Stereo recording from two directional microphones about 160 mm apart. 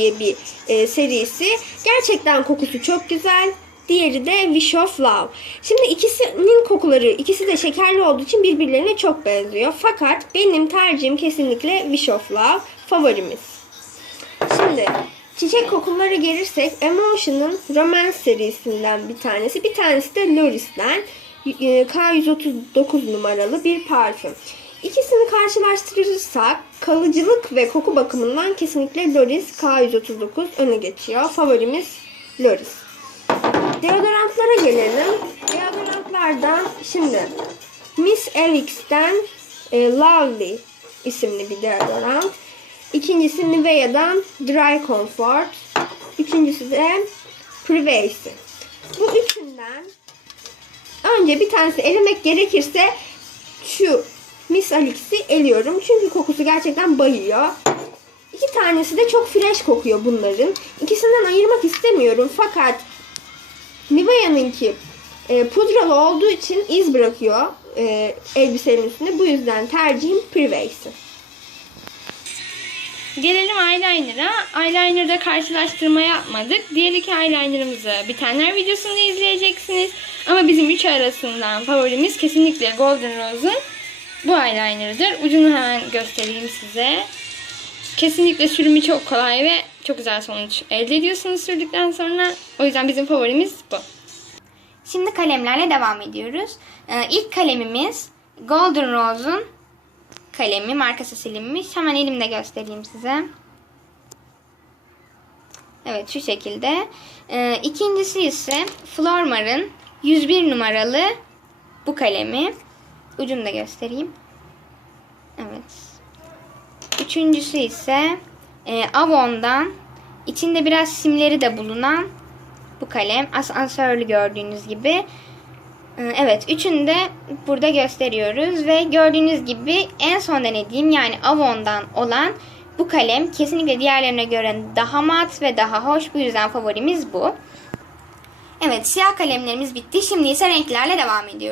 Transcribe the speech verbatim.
diye bir e, serisi. Gerçekten kokusu çok güzel. Diğeri de Wish of Love. Şimdi ikisinin kokuları, ikisi de şekerli olduğu için birbirlerine çok benziyor. Fakat benim tercihim kesinlikle Wish of Love. Favorimiz. Şimdi çiçek kokuları gelirsek Emotion'ın Romance serisinden bir tanesi. Bir tanesi de Loris'ten K yüz otuz dokuz numaralı bir parfüm. İkisini karşılaştırırsak kalıcılık ve koku bakımından kesinlikle Loris K yüz otuz dokuz öne geçiyor. Favorimiz Loris. Deodorantlara gelelim. Deodorantlardan şimdi Miss Elix'ten e, Lovely isimli bir deodorant. İkincisi Nivea'dan Dry Comfort. Üçüncüsü de Privacy. Bu üçünden önce bir tanesi elemek gerekirse şu Miss Alix'i eliyorum. Çünkü kokusu gerçekten bayıyor. İki tanesi de çok fresh kokuyor bunların. İkisinden ayırmak istemiyorum. Fakat Nivea'nınki e, pudralı olduğu için iz bırakıyor e, elbisenin üstünde. Bu yüzden tercihim Privacy. Gelelim eyeliner'a. Eyeliner'da karşılaştırma yapmadık. Diğer iki eyeliner'ımızı bitenler videosunda izleyeceksiniz. Ama bizim üçü arasından favorimiz kesinlikle Golden Rose'un bu eyeliner'ıdır. Ucunu hemen göstereyim size. Kesinlikle sürümü çok kolay ve çok güzel sonuç elde ediyorsunuz sürdükten sonra. O yüzden bizim favorimiz bu. Şimdi kalemlerle devam ediyoruz. Ee, ilk kalemimiz Golden Rose'un kalemi. Markası silinmiş. Hemen elimde göstereyim size. Evet, şu şekilde. Ee, ikincisi ise Flormar'ın yüz bir numaralı bu kalemi. Ucunu da göstereyim. Evet. Üçüncüsü ise e, Avon'dan içinde biraz simleri de bulunan bu kalem. Asansörlü gördüğünüz gibi. E, evet, üçünü de burada gösteriyoruz ve gördüğünüz gibi en son denediğim yani Avon'dan olan bu kalem kesinlikle diğerlerine göre daha mat ve daha hoş. Bu yüzden favorimiz bu. Evet, siyah kalemlerimiz bitti. Şimdi ise renklerle devam ediyoruz.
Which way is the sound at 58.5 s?
55° left (ahead or behind).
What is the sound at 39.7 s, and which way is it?
Dishes, 50° left (ahead or behind).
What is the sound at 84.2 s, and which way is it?
A woman's voice, 35° left (ahead or behind).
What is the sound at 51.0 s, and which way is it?
Speech, 60° left (ahead or behind).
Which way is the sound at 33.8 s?
60° left (ahead or behind).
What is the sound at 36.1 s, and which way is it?
Speech, 60° left (ahead or behind).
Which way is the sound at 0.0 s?
55° left (ahead or behind).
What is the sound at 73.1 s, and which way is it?
A woman's voice, 35° left (ahead or behind).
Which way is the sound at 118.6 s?
Centre (ahead or behind).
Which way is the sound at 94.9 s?
10° right (ahead or behind).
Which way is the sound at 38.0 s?
60° left (ahead or behind).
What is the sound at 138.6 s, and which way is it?
A woman's voice, 10° right (ahead or behind).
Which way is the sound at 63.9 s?
55° left (ahead or behind).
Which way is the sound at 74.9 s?
35° left (ahead or behind).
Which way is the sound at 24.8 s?
55° left (ahead or behind).